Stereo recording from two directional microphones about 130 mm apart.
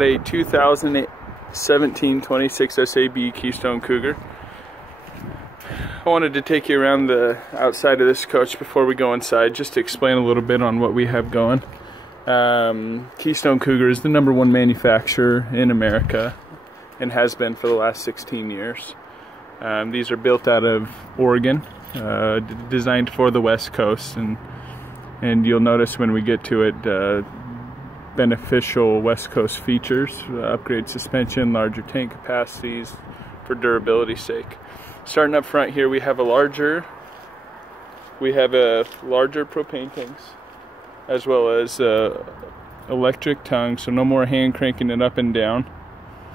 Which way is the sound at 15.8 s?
10° left (ahead or behind).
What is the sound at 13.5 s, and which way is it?
Speech, 5° left (ahead or behind).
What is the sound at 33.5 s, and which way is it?
Speech, 5° left (ahead or behind).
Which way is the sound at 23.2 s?
5° left (ahead or behind).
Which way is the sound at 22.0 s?
20° left (ahead or behind).